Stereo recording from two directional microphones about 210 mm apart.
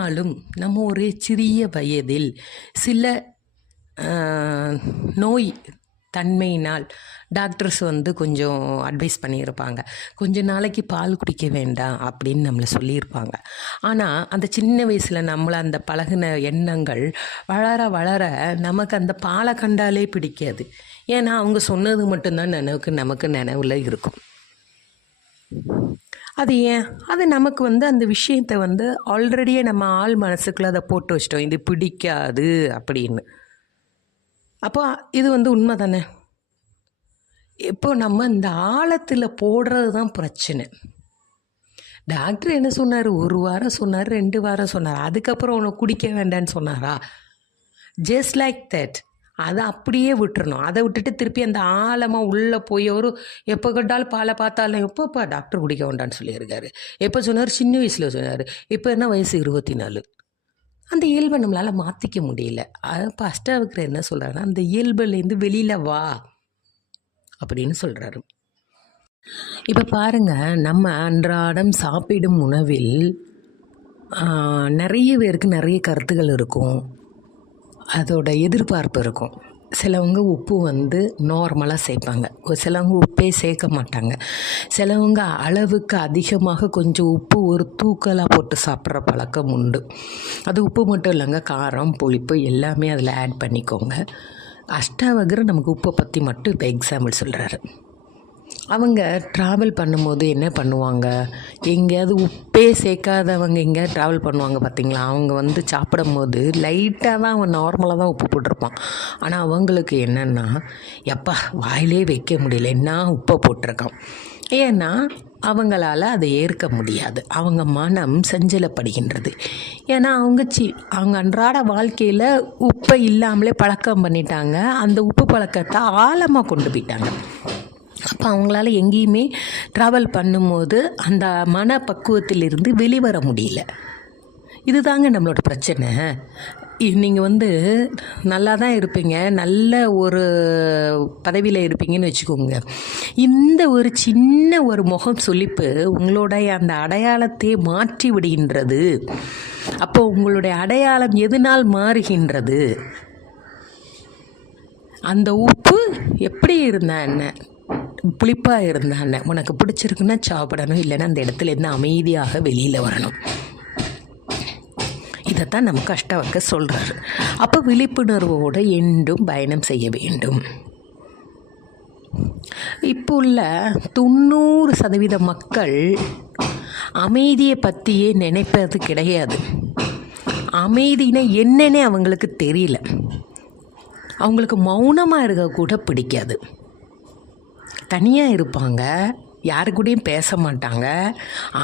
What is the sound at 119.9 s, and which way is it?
A woman's voice, 55° left (ahead or behind).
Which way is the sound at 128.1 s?
60° left (ahead or behind).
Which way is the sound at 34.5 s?
65° left (ahead or behind).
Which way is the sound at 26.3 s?
65° left (ahead or behind).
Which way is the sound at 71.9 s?
60° left (ahead or behind).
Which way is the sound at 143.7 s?
60° left (ahead or behind).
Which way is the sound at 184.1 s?
55° left (ahead or behind).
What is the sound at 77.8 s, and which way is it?
Speech, 55° left (ahead or behind).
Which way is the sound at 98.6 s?
50° left (ahead or behind).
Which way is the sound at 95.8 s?
55° left (ahead or behind).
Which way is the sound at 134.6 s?
60° left (ahead or behind).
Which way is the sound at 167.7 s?
60° left (ahead or behind).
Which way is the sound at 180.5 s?
55° left (ahead or behind).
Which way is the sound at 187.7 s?
60° left (ahead or behind).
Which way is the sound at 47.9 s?
55° left (ahead or behind).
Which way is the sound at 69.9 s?
60° left (ahead or behind).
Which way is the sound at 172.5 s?
60° left (ahead or behind).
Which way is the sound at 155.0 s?
60° left (ahead or behind).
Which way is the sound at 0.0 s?
55° left (ahead or behind).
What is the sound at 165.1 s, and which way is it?
Speech, 60° left (ahead or behind).